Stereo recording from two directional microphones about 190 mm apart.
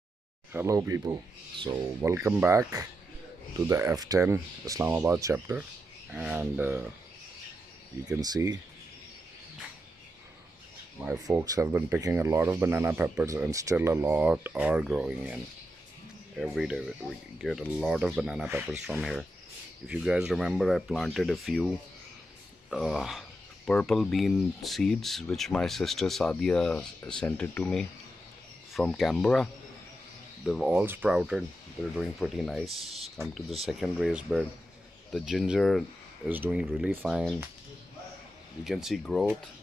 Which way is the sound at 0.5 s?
15° right (ahead or behind).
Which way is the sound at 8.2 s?
20° right (ahead or behind).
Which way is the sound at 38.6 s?
Centre (ahead or behind).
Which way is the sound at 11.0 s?
10° right (ahead or behind).